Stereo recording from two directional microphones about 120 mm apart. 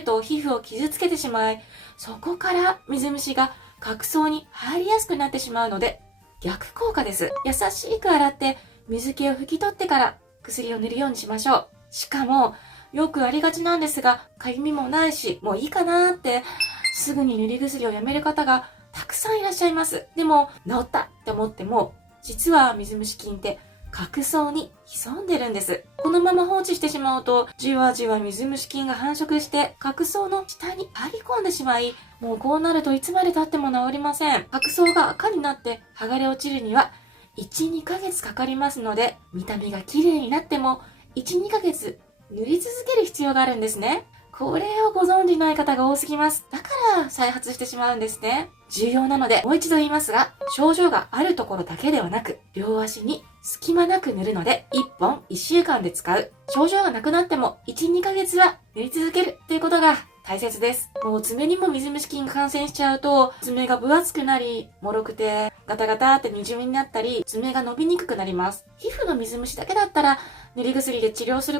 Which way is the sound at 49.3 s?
30° right (ahead or behind).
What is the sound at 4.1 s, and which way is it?
A woman's voice, 25° right (ahead or behind).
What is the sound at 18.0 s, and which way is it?
A woman's voice, 30° right (ahead or behind).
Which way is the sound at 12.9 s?
35° right (ahead or behind).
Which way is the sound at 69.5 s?
30° right (ahead or behind).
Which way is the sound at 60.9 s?
Centre (ahead or behind).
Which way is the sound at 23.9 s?
30° right (ahead or behind).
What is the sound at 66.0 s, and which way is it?
A woman's voice, 35° right (ahead or behind).